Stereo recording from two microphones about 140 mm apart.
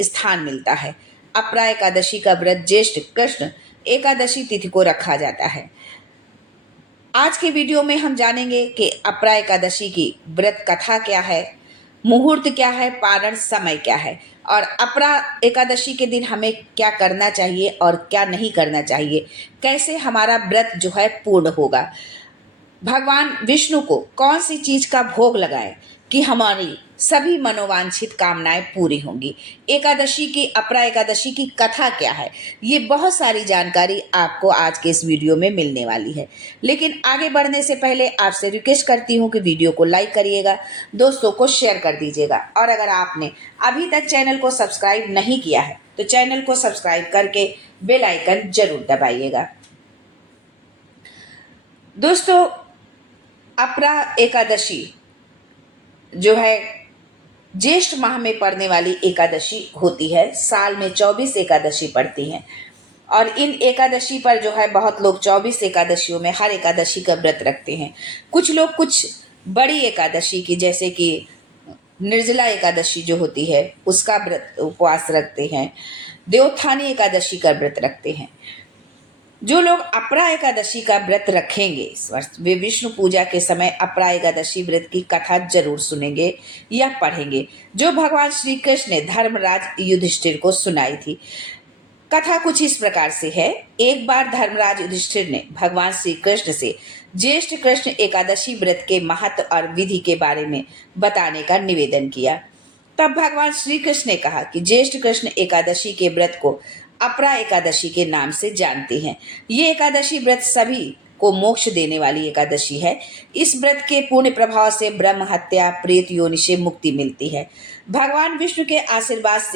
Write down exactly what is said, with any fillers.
स्थान मिलता है। अपरा एकादशी का व्रत ज्येष्ठ कृष्ण एकादशी तिथि को रखा जाता है। आज के वीडियो में हम जानेंगे कि अपरा एकादशी की व्रत कथा क्या है, मुहूर्त क्या है, पारण समय क्या है और अपरा एकादशी के दिन हमें क्या करना चाहिए और क्या नहीं करना चाहिए, कैसे हमारा व्रत जो है पूर्ण होगा, भगवान विष्णु को कौन सी चीज़ का भोग लगाएं कि हमारी सभी मनोवांछित कामनाएं पूरी होंगी, एकादशी की अपरा एकादशी की कथा क्या है, ये बहुत सारी जानकारी आपको आज के इस वीडियो में मिलने वाली है। लेकिन आगे बढ़ने से पहले आपसे रिक्वेस्ट करती हूँ कि वीडियो को लाइक करिएगा, दोस्तों को शेयर कर दीजिएगा और अगर आपने अभी तक चैनल को सब्सक्राइब नहीं किया है तो चैनल को सब्सक्राइब करके बेल आइकन जरूर दबाइएगा। दोस्तों, अपरा एकादशी जो है ज्येष्ठ माह में पड़ने वाली एकादशी होती है। साल में चौबीस एकादशी पड़ती हैं और इन एकादशी पर जो है बहुत लोग चौबीस एकादशियों में हर एकादशी का व्रत रखते हैं। कुछ लोग कुछ बड़ी एकादशी की, जैसे कि निर्जला एकादशी जो होती है उसका व्रत उपवास रखते हैं, देवोत्थानी एकादशी का व्रत रखते हैं। जो लोग अपरा एकादशी का व्रत रखेंगे इस वर्ष, वे विष्णु पूजा के समय अपरा एकादशी व्रत की कथा जरूर सुनेंगे या पढ़ेंगे, जो भगवान श्री कृष्ण ने धर्मराज युधिष्ठिर को सुनाई थी। कथा कुछ इस प्रकार से है। एक बार धर्मराज युधिष्ठिर ने भगवान श्री कृष्ण से ज्येष्ठ कृष्ण एकादशी व्रत के महत्व और विधि के बारे में बताने का निवेदन किया। तब भगवान श्री कृष्ण ने कहा कि ज्येष्ठ कृष्ण एकादशी के व्रत को अपरा एकादशी के नाम से जानते हैं। ये एकादशी व्रत सभी को मोक्ष देने वाली एकादशी है। इस व्रत के पूर्ण प्रभाव से ब्रह्म हत्या, प्रेत योनि से मुक्ति मिलती है। भगवान विष्णु के आशीर्वाद से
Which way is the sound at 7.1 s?
35° right (ahead or behind).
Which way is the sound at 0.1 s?
35° right (ahead or behind).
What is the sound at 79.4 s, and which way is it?
Speech, 35° right (ahead or behind).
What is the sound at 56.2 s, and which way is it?
A woman's voice, 30° right (ahead or behind).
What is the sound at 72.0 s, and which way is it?
Speech, 35° right (ahead or behind).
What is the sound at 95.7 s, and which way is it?
A woman's voice, 35° right (ahead or behind).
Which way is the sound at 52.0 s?
30° right (ahead or behind).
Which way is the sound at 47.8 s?
40° right (ahead or behind).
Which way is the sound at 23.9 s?
35° right (ahead or behind).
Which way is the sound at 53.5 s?
30° right (ahead or behind).